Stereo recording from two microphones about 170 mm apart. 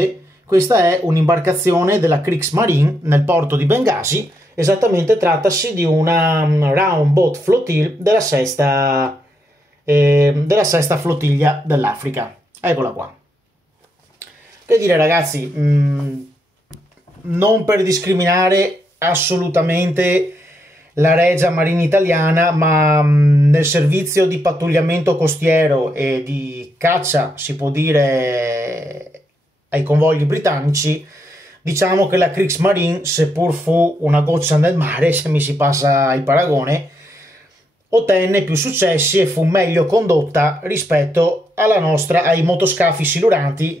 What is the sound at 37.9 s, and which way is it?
Speech, 15° right (ahead or behind).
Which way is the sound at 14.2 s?
15° right (ahead or behind).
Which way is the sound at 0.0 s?
15° right (ahead or behind).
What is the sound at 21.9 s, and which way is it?
Speech, 15° right (ahead or behind).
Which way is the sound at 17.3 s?
15° right (ahead or behind).